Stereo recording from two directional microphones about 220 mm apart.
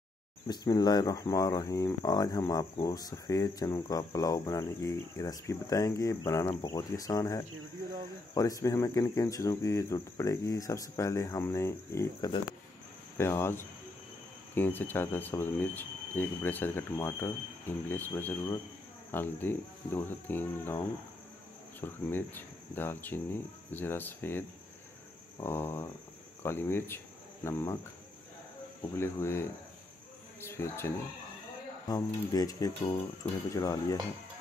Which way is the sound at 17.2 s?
10° left (ahead or behind).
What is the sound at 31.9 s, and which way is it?
Speech, 15° left (ahead or behind).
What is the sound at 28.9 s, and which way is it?
Speech, 10° left (ahead or behind).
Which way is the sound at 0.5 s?
20° left (ahead or behind).